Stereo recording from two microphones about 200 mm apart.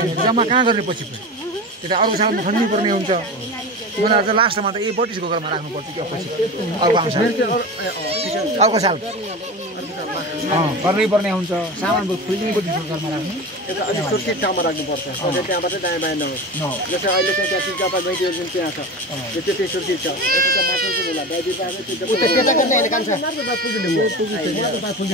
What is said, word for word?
जम्मा कहाँ गर्ने पछि त्यो अर्को सालमा खन्नु पर्ने हुन्छ मलाई चाहिँ लास्टमा त ए बत्तीसको घरमा राख्नुपर्छ कि पछि अर्को आउँछ अर्को साल गर्नै पर्ने हुन्छ सामान फुल्ने बत्तीसको घरमा राख्नु एउटा अलिक सुरक्षित ठाउँमा राख्नुपर्छ त्यहाँबाट दायाँ बायाँ नहोस् जस्तै अहिले चाहिँ त्यहाँ चिन्ता गइदियो जुन त्यहाँ छ त्यो चाहिँ सुरक्षित छ यता चाहिँ माटोको होला बाहिर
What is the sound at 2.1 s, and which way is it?
Speech, 45° right (ahead or behind).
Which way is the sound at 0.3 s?
25° right (ahead or behind).